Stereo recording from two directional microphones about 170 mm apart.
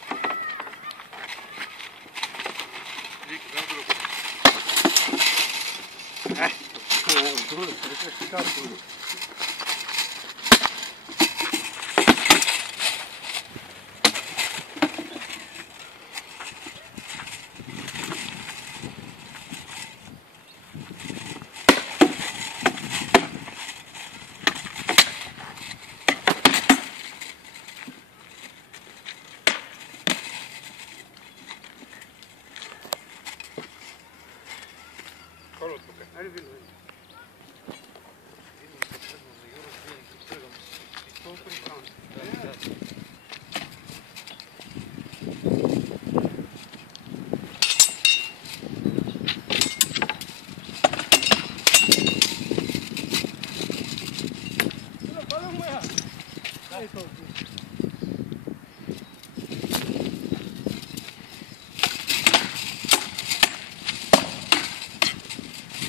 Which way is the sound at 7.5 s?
30° right (ahead or behind).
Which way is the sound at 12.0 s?
Centre (ahead or behind).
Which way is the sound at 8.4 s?
20° right (ahead or behind).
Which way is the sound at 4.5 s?
20° right (ahead or behind).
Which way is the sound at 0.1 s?
Centre (ahead or behind).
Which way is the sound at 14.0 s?
5° right (ahead or behind).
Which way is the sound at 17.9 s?
5° right (ahead or behind).